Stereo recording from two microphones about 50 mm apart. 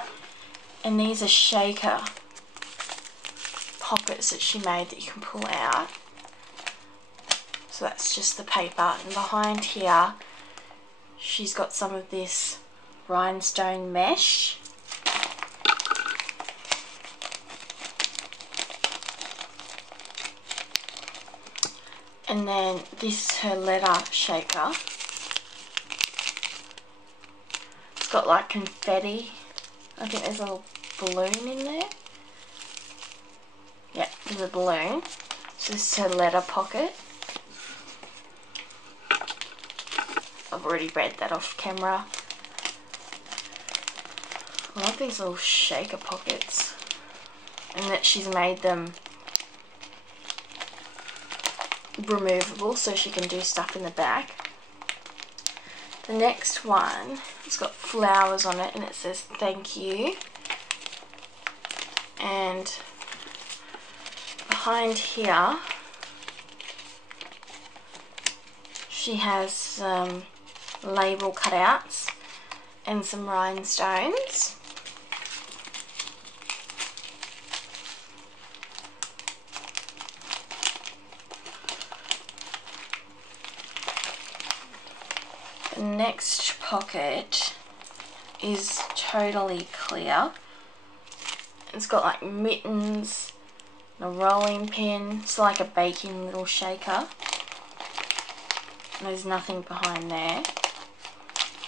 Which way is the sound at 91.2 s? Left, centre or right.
Centre.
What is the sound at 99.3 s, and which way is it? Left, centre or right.
Speech, centre.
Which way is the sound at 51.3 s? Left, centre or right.
Centre.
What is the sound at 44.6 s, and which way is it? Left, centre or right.
Speech, centre.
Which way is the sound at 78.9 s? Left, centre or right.
Centre.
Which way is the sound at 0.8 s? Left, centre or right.
Left.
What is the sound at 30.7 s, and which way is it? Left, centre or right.
Speech, centre.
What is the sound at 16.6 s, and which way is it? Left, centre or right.
Crumpling, centre.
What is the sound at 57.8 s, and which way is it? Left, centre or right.
Speech, right.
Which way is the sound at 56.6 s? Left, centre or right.
Centre.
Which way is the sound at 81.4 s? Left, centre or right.
Centre.